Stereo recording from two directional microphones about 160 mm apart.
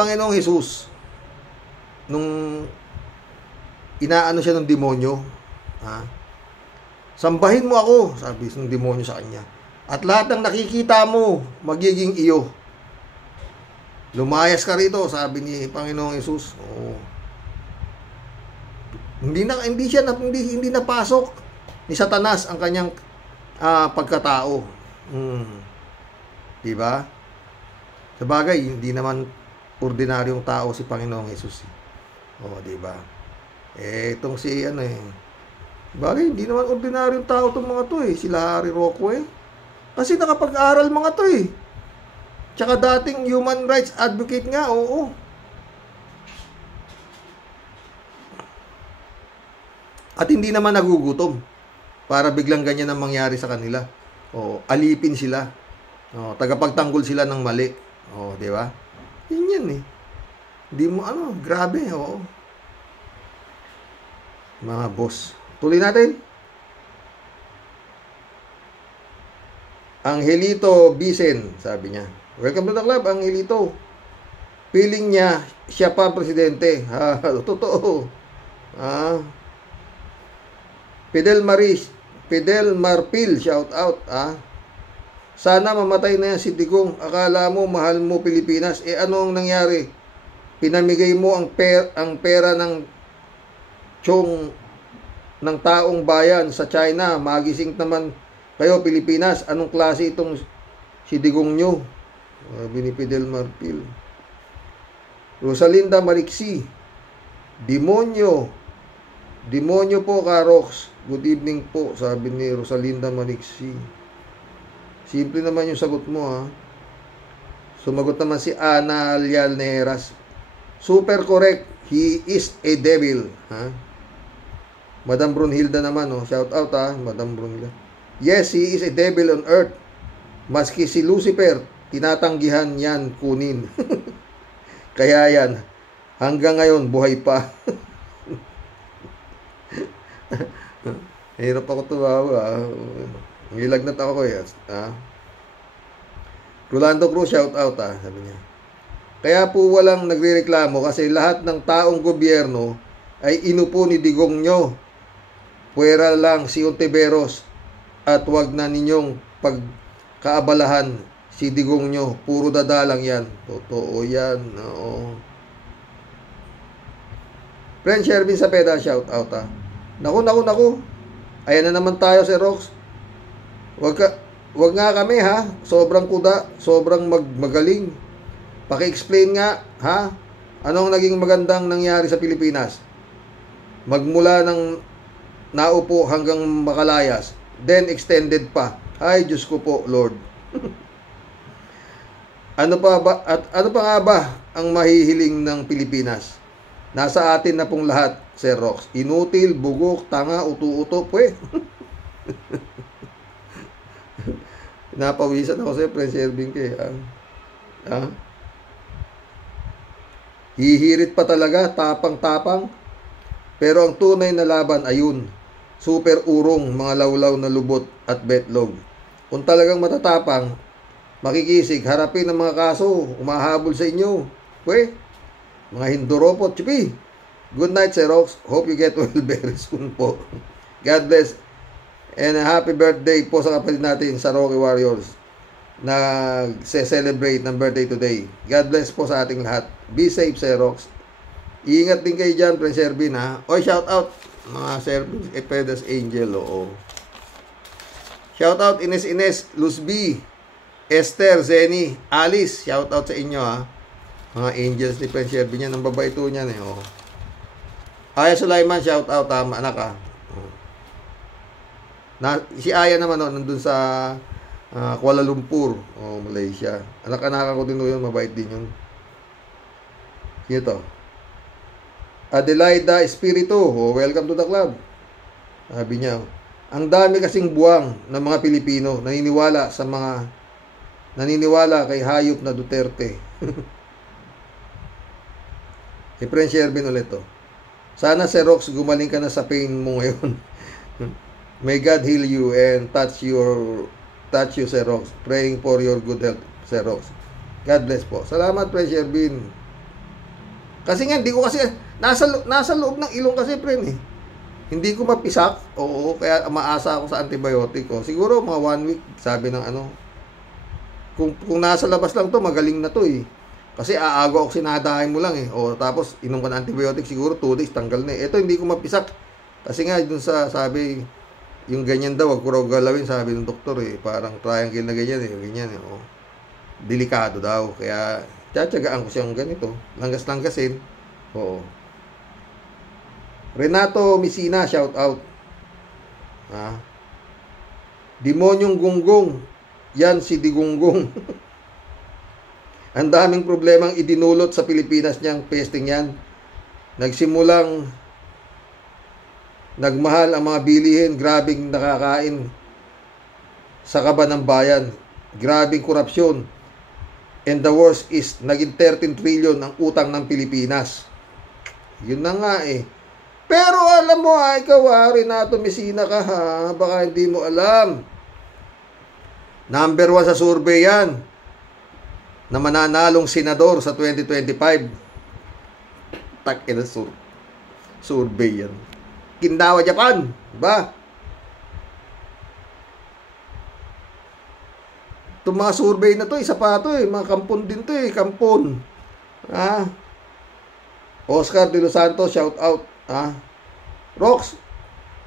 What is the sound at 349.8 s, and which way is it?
A man's voice, 5° right (ahead or behind).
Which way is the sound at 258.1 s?
5° left (ahead or behind).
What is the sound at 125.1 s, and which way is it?
Speech, 5° right (ahead or behind).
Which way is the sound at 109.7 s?
5° right (ahead or behind).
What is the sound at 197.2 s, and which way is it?
Speech, 5° right (ahead or behind).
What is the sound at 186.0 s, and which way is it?
Speech, 5° right (ahead or behind).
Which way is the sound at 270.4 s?
5° right (ahead or behind).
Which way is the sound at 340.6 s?
5° right (ahead or behind).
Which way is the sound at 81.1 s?
5° right (ahead or behind).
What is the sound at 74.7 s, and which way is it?
A man's voice, 5° right (ahead or behind).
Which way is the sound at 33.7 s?
Centre (ahead or behind).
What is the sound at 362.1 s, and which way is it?
A man's voice, 5° right (ahead or behind).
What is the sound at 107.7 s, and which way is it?
Speech, 5° right (ahead or behind).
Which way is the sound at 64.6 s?
Centre (ahead or behind).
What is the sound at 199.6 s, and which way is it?
Speech, 15° left (ahead or behind).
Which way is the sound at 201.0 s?
5° right (ahead or behind).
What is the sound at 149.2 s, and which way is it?
A man's voice, 5° right (ahead or behind).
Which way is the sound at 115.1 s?
5° right (ahead or behind).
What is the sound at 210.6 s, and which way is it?
A man's voice, 5° right (ahead or behind).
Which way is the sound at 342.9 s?
5° right (ahead or behind).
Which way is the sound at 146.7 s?
5° right (ahead or behind).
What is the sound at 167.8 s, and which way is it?
A man's voice, 5° right (ahead or behind).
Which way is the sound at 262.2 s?
Centre (ahead or behind).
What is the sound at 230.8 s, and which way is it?
A man's voice, 5° right (ahead or behind).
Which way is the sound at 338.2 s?
5° right (ahead or behind).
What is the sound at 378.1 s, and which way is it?
A man's voice, centre (ahead or behind).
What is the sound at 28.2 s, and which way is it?
A man's voice, centre (ahead or behind).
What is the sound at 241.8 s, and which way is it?
Speech, 5° right (ahead or behind).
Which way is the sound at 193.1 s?
5° right (ahead or behind).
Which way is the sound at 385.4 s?
Centre (ahead or behind).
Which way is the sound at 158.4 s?
5° right (ahead or behind).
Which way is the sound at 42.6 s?
Centre (ahead or behind).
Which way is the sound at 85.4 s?
5° right (ahead or behind).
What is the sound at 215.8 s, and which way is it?
Speech, 15° left (ahead or behind).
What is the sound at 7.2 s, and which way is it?
A man's voice, centre (ahead or behind).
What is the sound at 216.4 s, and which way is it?
A man's voice, 5° right (ahead or behind).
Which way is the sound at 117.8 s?
5° right (ahead or behind).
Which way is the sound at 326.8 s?
Centre (ahead or behind).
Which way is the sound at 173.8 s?
5° right (ahead or behind).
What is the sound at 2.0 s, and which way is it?
A man's voice, 5° left (ahead or behind).